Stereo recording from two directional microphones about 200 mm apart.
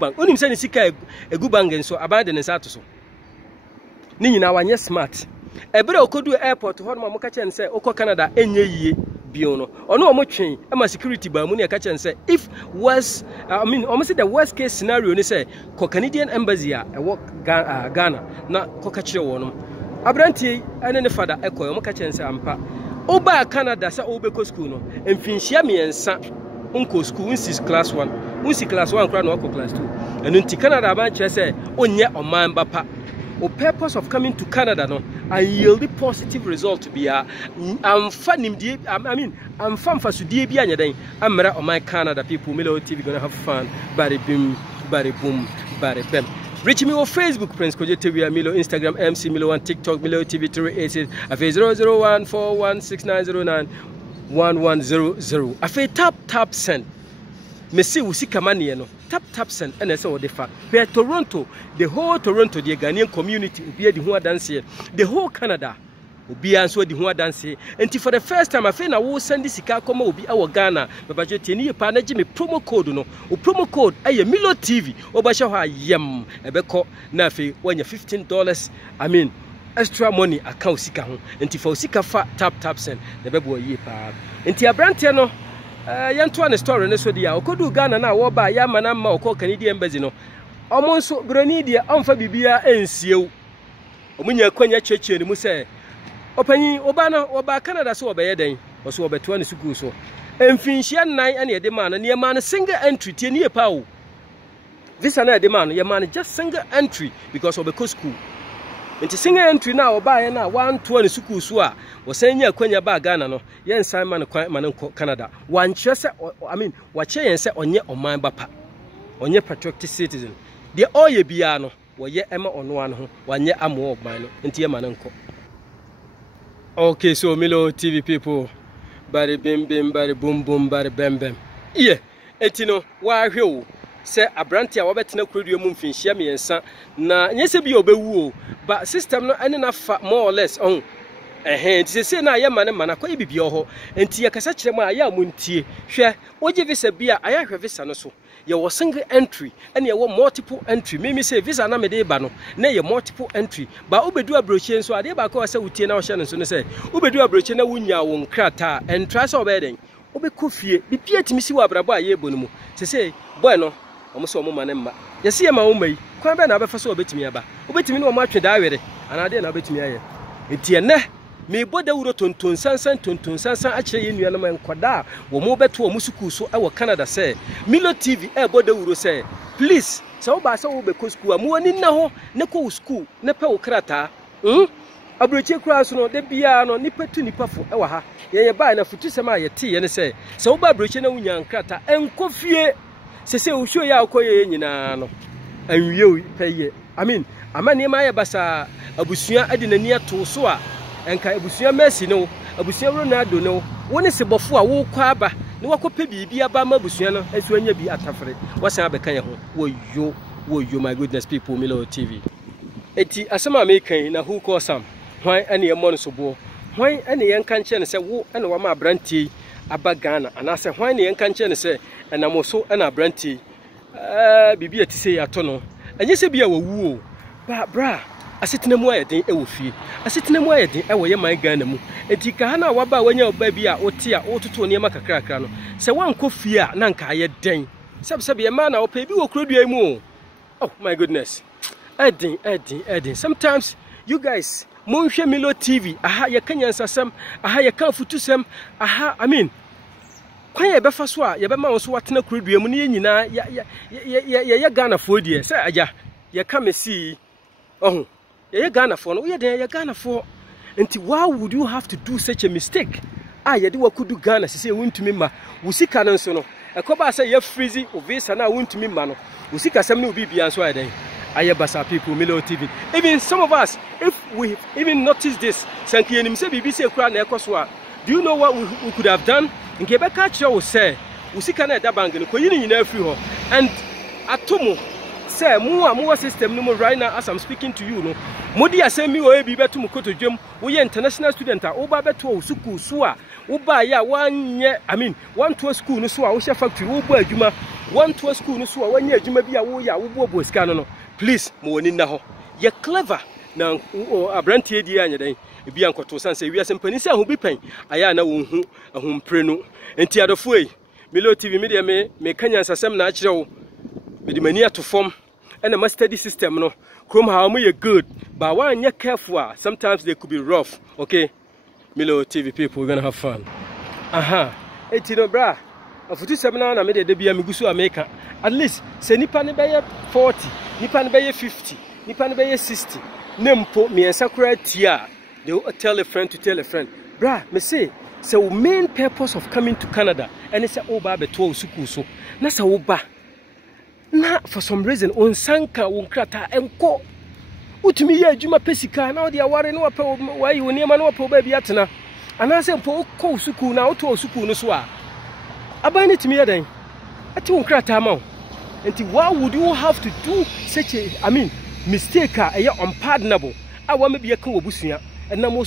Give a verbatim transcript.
bank onim say ni sika egu bank nso abande ne sato so ni nyina wanye smart ebere okodu airport ho no mo ka chen say okọ Canada enye yie bio no ono omo twen e ma security ba mu ne ka chen say if was uh, I mean omo say the worst case scenario ni say ko Canadian embassy a e wo Ghana na ko ka kire wo no abrantie ene ne fada ekoy omo ka chen say ampa oba Canada say obeko school no emfinhia miensa unko school unsis class one unsi class one kra no ko class two enu nti Canada ba kire say onye oman ba pa o purpose of coming to Canada no and yield positive result to be a am fanim die I mean am fam fasudie bi anya den amra o my Canada people Melo T V gonna have fun bari bim bari boom bari bem. Reach me on Facebook Prince Kojo T V, Melo, Instagram M C Melo, and TikTok Melo T V three eighty, afe zero zero one four one six nine zero nine one one zero zero. Afe tap tap send. Me see we see kamani no. Tap tap send and so the fact. Where Toronto, the whole Toronto, the Ghanaian community will be the who dance here. The whole Canada will be answer the who dance here. And for the first time, I feel I will send this car come will be our Ghana. But budget any partner me promo code no. O promo code aye Melo T V. O basha ha yam. Ebeko na fe when you fifteen dollars. I mean extra money account sika ho. And for sika fa tap tap send. The bebo ye pa. And ti abrante no. Uh, yanto an story ne so dia okodu Ghana na wo ba ya mana ma okọ Canadian embassy no omo so broni dia amfa bibia ensiew omunya kwanya cheche ne mu se opanyi oba na oba Canada so obeye den so obeto ne suku so emfinhia nnan ane de ma na ne ma na single entry tie ne pa o visa na de ma no ye ma na just single entry because obeko school enti single entry na oba ye na one to ne suku so a wo sanya kwanya ba Ghana no yen san man man Canada wan chese I mean wa che yen se onye oman bapa onye patriotic citizen de oye bia no wo ye ema ono an ho wanye amo oman no enti ye man nko. Okay, so Melo T V people bari bim bim bari boom boom bari bem bem yeah enti no wa hwe o se abranti a wobetena kuredu mu mfinhia miensa na nyese bi obewu o ba system no ene na fa more or less on eh nti se na ayema ne mana kwa bibi ho nti yakasa kire mu aya mu ntie hwe oje visa bia aya hwe visa no so ye wo single entry ene ye wo multiple entry mimi say visa na me de ba no na ye multiple entry ba obedu abrochie so ade ba ka wase wutie na wo hye no so ne say obedu abrochie na wunya wo nkrata entra so obeden obekofie bibia timisi wo abrabo aye bonu mu se say boy no omo so omo mane mma yesi ye ma wo mai kwan be na abefa so obetimi aba obetimi no omo atwe da awere anade na obetimi aye etie ne me boda wuro tonton sansan tonton sansan a kire yenua no man kwada wo mo beto wo suku so e wo Canada say Melo T V e boda wuro say please so ba say wo be ko school am woni na ho ne ko school ne pe wo krata hm abrochie kura so no de bia no nipa tu nipa fo e wa ha ye ye ba na futu sema ye tie ye ne say so ba abrochie na wunya krata enko fie se se wo show ya akoye nyina no anwie peye I mean amane ma ye basa abusua ade nani ato so a enka abusua Messi no abusua Ronaldo no woni se bofo a wo kwa aba ne wakope bibi aba ma abusua no asu anya bi atafre wasan abeka ye ho woyo woyo my goodness people Milo T V eti asema mekan na who call Sam hwan ane ye mo no so bo hwan ane ye nka nche ne se wo ane wa ma abrantie aba Ghana anase hwan ne ye nka nche ne se enamo so ane abrantie eh bibi atise ya to no enye se bia wawu o ba bra asetena mu ayeden e wo fie asetena mu ayeden e wo ye man Ghana mu enti ka na waba wanya oba bi a ote a ototo ne ma kakrakra no se wanko fie a na nka ayeden sebe sebe ye ma na opa bi wo krodua mu. Oh my goodness. Edin, Edin, Edin. Sometimes you guys, Monhwe Milo T V, aha ye kan yansasam, aha ye kan futusam, aha, I mean, kwan ye befa so a ye be ma won so watena krodua mu ne nyina ya ya ya ya Ghana fo die. Say aja, ye ka mesi. Oh, ye Ghana fo no, ye den ye Ghana fo. Enti why would you have to do such a mistake? Ah, ye de wakudu Ghana se se wuntumi ma. Wusika no so no. Ekoba say ye freeze o visa na wuntumi ma no. Usika sem no bibia nso aden ayebasa people Milo T V. Even some of us, if we even noticed this, sanki enim se bibi se kura na ekoso a, do you know what we, we could have done? Nke be ka kire wo say usika na da bank no koyi ni nyina free ho, and atomo say mu a mu system no right now as I'm speaking to you no modi asem mi wo e bi betu mu kotodwem wo ye international student a wo ba betu wo school so a wo ba ya wanye I mean one to school no so a wo she factory wo bo adwuma one to school no so a wanye adwuma bi a wo ya wo bo bo sika no no please mo woni na ho ye clever na abrantie di anya den bi ankoto san se wi asempani se ho bi pen aya na wo hu ahompre no enti adofo e Milo T V me de me me kanya nsasem na a kire wo me de mani atofom and a study system no chrome how me good but when you're careful sometimes they could be rough. Okay, Milo T V people, we're gonna have fun. Aha, eighteen no bra afutu seven na me de bia me gusu America at least se nipa ne be forty nipa ne be fifty nipa ne be sixty nempo me ensakura tia they will tell a friend to tell a friend bra me say so main purpose of coming to Canada and it's oba beto suku so na sa oba na for some reason on sanka on krata enko utumi ya adwuma pesika na odi aware no apa wai woni ma no apa ba bi atena anase mpo ko suku na oto suku no so a abani tumi ya dan ati on krata ma enti why would you have to do such a I mean mistake a e unpardonable awa me bi kan obusua enam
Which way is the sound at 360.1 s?
30° left (ahead or behind).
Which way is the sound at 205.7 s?
Centre (ahead or behind).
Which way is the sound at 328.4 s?
15° left (ahead or behind).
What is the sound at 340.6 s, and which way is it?
Speech, 15° left (ahead or behind).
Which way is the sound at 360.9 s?
50° left (ahead or behind).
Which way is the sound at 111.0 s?
Centre (ahead or behind).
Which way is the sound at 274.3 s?
10° left (ahead or behind).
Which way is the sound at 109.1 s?
5° left (ahead or behind).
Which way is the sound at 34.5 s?
Centre (ahead or behind).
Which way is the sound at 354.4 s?
Centre (ahead or behind).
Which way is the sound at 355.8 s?
15° left (ahead or behind).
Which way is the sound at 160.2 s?
15° left (ahead or behind).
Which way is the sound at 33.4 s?
10° left (ahead or behind).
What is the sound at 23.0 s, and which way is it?
A man's voice, centre (ahead or behind).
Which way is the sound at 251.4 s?
5° left (ahead or behind).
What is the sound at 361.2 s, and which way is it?
Speech, 15° left (ahead or behind).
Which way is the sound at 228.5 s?
5° left (ahead or behind).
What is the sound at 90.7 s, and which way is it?
Speech, 15° left (ahead or behind).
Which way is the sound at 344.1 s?
15° left (ahead or behind).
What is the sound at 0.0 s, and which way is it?
Speech, 5° left (ahead or behind).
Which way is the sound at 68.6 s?
Centre (ahead or behind).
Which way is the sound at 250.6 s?
5° left (ahead or behind).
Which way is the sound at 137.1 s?
5° left (ahead or behind).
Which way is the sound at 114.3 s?
5° left (ahead or behind).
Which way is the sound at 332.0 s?
15° left (ahead or behind).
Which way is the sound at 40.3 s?
Centre (ahead or behind).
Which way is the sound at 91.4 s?
15° left (ahead or behind).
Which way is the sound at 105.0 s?
10° left (ahead or behind).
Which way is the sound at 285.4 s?
15° left (ahead or behind).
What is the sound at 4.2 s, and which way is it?
Speech, 10° left (ahead or behind).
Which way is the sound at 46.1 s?
Centre (ahead or behind).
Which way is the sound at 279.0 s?
5° left (ahead or behind).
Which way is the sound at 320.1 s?
Centre (ahead or behind).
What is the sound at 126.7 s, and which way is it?
A man's voice, centre (ahead or behind).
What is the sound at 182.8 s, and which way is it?
A man's voice, centre (ahead or behind).